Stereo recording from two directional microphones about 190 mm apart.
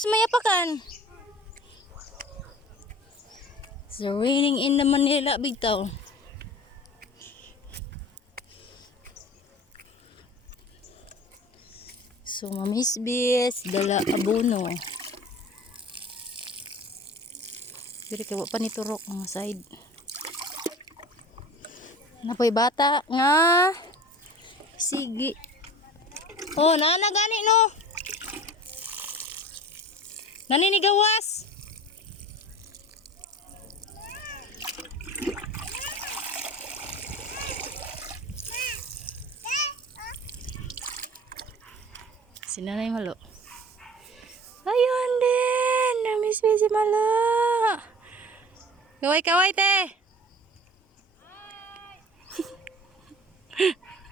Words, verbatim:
Mayapakan. It's raining in the Manila bitaw. So mamisbis dala abono. Diri kay wa pa ni turok mga side. Napoy bata nga. Sige. Oh, nana gani no. Naninigawas. Si Nanay Malo. Ayun din. Namiss me si Malo. Kaway-kaway te.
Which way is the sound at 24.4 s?
20° left (ahead or behind).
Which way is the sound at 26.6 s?
30° left (ahead or behind).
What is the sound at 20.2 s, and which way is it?
Water, 30° right (ahead or behind).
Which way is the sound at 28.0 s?
10° right (ahead or behind).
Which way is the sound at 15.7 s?
25° right (ahead or behind).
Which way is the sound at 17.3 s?
35° right (ahead or behind).